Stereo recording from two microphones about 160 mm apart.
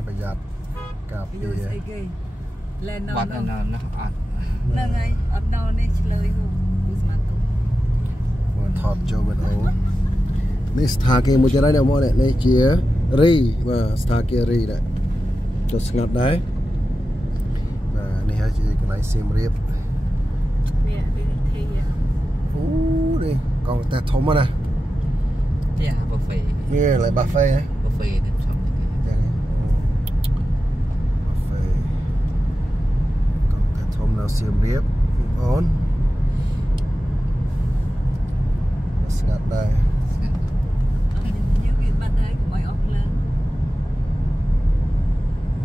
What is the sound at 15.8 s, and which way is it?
Speech, 40° left (ahead or behind).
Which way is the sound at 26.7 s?
50° right (ahead or behind).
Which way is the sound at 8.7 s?
10° right (ahead or behind).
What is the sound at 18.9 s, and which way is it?
Speech, 20° right (ahead or behind).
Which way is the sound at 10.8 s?
25° left (ahead or behind).